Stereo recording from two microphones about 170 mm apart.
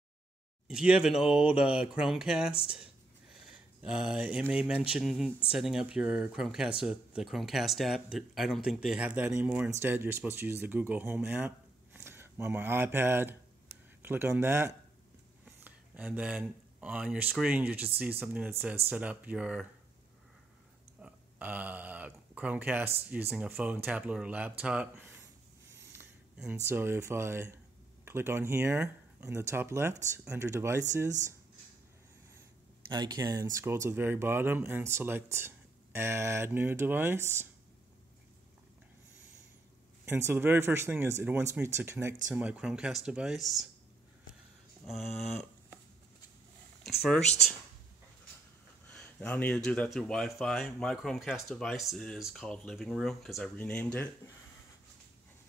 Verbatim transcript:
If you have an old uh, Chromecast, uh, it may mention setting up your Chromecast with the Chromecast app. I don't think they have that anymore. Instead, you're supposed to use the Google Home app. I'm on my iPad. Click on that, and then on your screen you just see something that says set up your uh, Chromecast using a phone, tablet, or laptop. And so if I click on here on the top left under devices, I can scroll to the very bottom and select add new device. And so the very first thing is it wants me to connect to my Chromecast device. Uh, first, I'll need to do that through Wi-Fi. My Chromecast device is called Living Room because I renamed it.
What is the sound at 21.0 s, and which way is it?
Speech, 10° right (ahead or behind).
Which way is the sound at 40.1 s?
15° right (ahead or behind).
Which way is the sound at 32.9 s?
25° right (ahead or behind).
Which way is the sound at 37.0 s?
15° right (ahead or behind).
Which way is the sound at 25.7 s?
15° right (ahead or behind).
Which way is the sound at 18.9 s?
10° right (ahead or behind).